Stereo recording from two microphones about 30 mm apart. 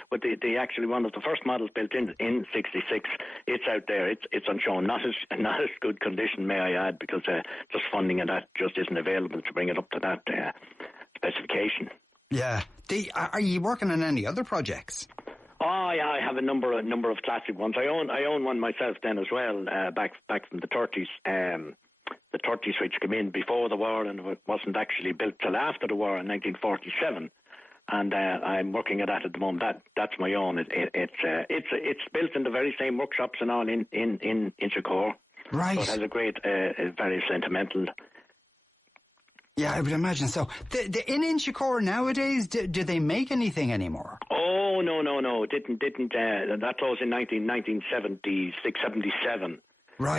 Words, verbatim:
But the, the actually one of the first models built in in sixty-six, it's out there. It's it's unshown. Not as not as good condition, may I add, because uh, just funding of that just isn't available to bring it up to that uh, specification. Yeah. The, are you working on any other projects? Oh yeah, I have a number a number of classic ones. I own I own one myself then as well, uh, back back from the thirties. Um, the thirties, which came in before the war and it wasn't actually built till after the war in nineteen forty-seven. And uh, I'm working at that at the moment. That that's my own. It, it, it's uh, it's it's built in the very same workshops and all in in in Inchicore. Right. So it has a great, uh, very sentimental. Yeah, I would imagine so. The, the, in Inchicore nowadays, do, do they make anything anymore? Oh no no no! Didn't didn't uh, that closed in nineteen nineteen seventy six seventy seven. Right.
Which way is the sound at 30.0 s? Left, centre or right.
Left.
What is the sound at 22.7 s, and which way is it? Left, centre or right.
Speech, left.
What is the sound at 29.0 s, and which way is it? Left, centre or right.
A man's voice, left.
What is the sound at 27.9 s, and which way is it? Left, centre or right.
Speech, centre.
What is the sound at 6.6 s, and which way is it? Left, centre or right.
Speech, centre.